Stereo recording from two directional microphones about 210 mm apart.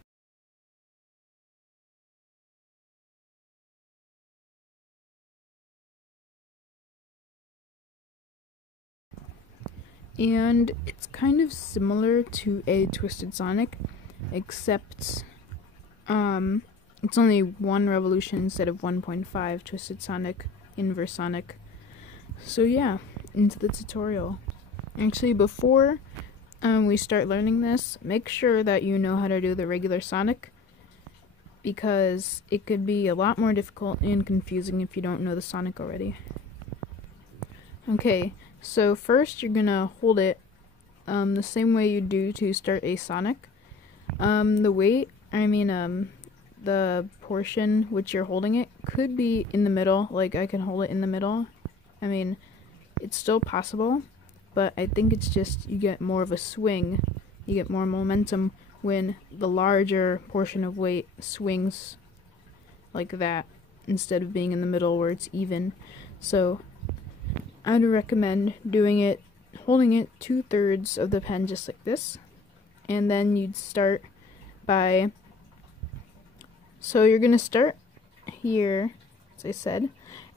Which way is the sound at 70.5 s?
30° left (ahead or behind).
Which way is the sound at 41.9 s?
55° left (ahead or behind).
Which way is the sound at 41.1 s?
15° left (ahead or behind).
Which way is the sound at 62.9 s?
40° left (ahead or behind).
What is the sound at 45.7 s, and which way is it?
Speech, 40° left (ahead or behind).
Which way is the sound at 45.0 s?
55° left (ahead or behind).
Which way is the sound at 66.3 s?
25° left (ahead or behind).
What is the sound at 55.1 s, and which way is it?
Speech, 30° left (ahead or behind).